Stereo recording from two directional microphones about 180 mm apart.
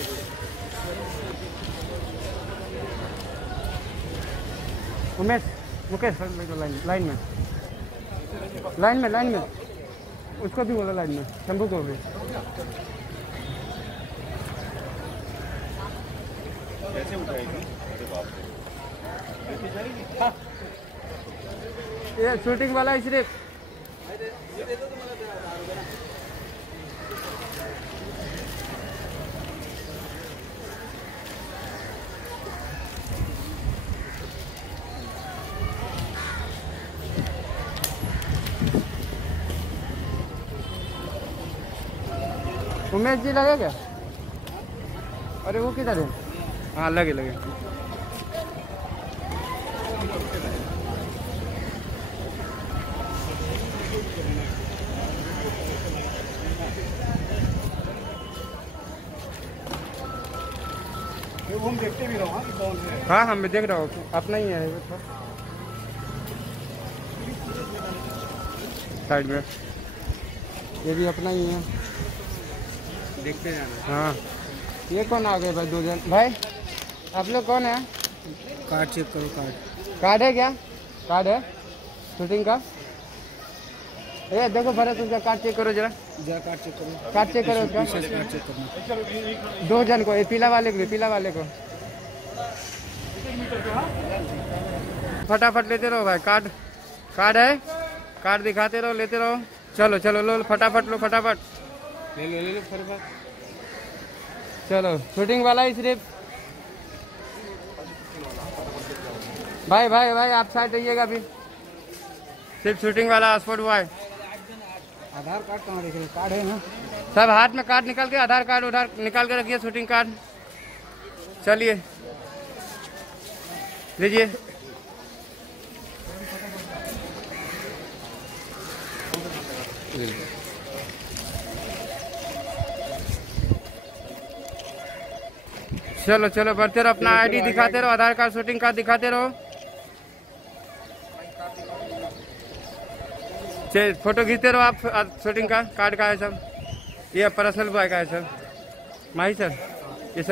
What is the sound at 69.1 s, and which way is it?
Speech, 10° left (ahead or behind).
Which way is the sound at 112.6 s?
Centre (ahead or behind).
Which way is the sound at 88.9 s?
20° right (ahead or behind).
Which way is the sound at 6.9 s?
10° right (ahead or behind).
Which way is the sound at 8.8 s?
15° left (ahead or behind).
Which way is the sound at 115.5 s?
35° right (ahead or behind).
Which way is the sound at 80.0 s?
10° left (ahead or behind).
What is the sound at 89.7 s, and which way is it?
Speech, 10° left (ahead or behind).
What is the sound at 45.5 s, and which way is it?
Speech, 5° left (ahead or behind).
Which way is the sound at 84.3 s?
15° left (ahead or behind).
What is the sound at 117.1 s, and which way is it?
Speech, 5° left (ahead or behind).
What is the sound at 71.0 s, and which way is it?
Speech, 20° left (ahead or behind).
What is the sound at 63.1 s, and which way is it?
Speech, centre (ahead or behind).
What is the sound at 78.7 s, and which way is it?
Speech, 60° right (ahead or behind).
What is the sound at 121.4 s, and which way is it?
Speech, centre (ahead or behind).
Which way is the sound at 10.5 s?
20° left (ahead or behind).